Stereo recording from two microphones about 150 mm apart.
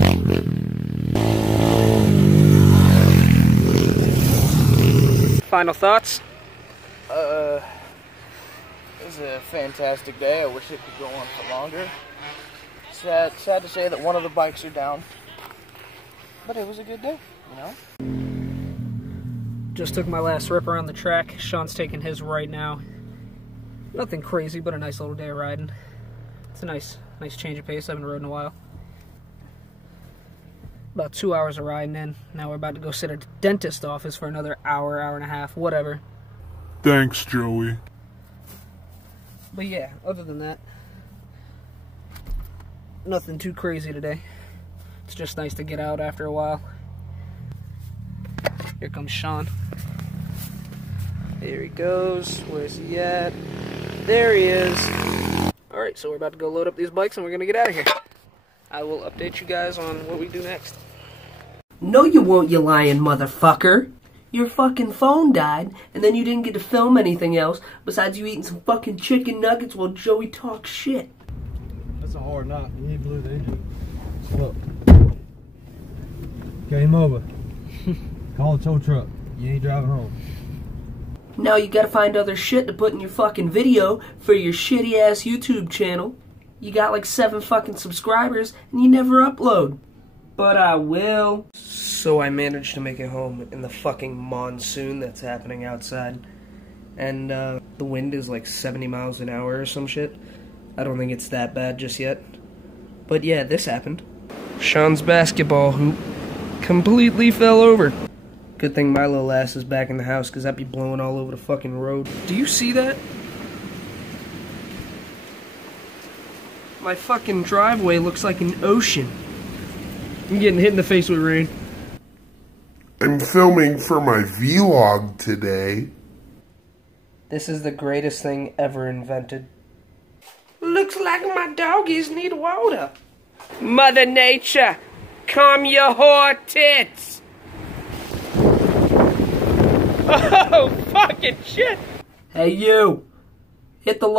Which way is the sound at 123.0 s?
15° left (ahead or behind).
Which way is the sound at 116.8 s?
10° right (ahead or behind).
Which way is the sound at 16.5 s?
40° left (ahead or behind).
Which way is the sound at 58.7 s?
15° left (ahead or behind).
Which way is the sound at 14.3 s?
30° left (ahead or behind).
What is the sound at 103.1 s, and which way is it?
Speech, 15° left (ahead or behind).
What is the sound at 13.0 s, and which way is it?
Speech, 30° left (ahead or behind).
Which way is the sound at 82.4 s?
Centre (ahead or behind).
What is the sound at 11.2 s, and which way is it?
Speech, 90° left.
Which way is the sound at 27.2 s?
Centre (ahead or behind).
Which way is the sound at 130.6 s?
Centre (ahead or behind).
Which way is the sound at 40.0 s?
30° left (ahead or behind).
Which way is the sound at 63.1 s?
Centre (ahead or behind).